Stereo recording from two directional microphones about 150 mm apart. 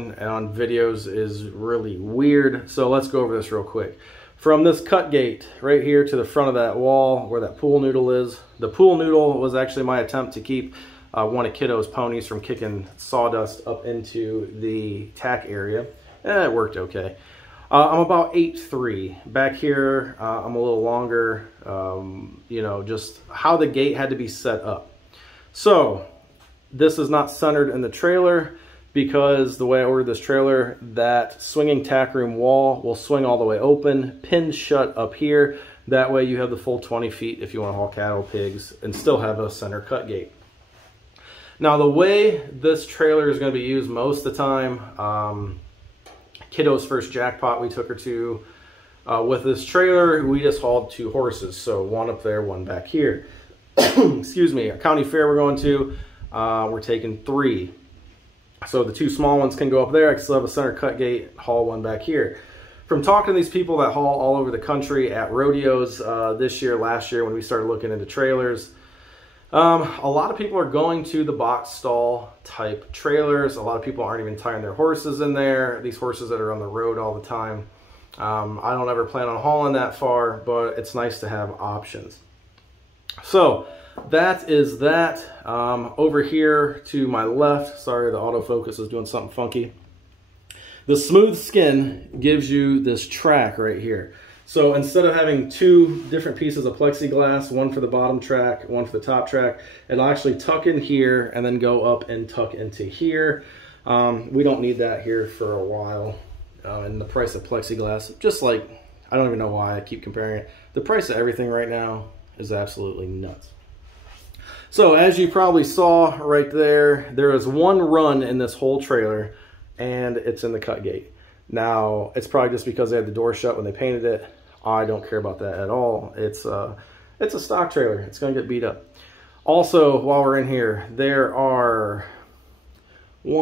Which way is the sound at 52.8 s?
15° right (ahead or behind).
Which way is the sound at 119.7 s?
15° right (ahead or behind).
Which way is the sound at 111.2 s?
80° right.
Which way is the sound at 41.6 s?
10° right (ahead or behind).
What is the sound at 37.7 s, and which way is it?
Speech, 20° left (ahead or behind).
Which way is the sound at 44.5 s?
15° right (ahead or behind).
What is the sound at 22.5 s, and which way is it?
Speech, 5° right (ahead or behind).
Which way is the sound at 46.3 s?
10° right (ahead or behind).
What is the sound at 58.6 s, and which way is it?
Speech, 10° right (ahead or behind).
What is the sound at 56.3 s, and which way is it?
Speech, 5° left (ahead or behind).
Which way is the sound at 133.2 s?
60° right (ahead or behind).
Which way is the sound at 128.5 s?
10° right (ahead or behind).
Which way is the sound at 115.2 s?
35° right (ahead or behind).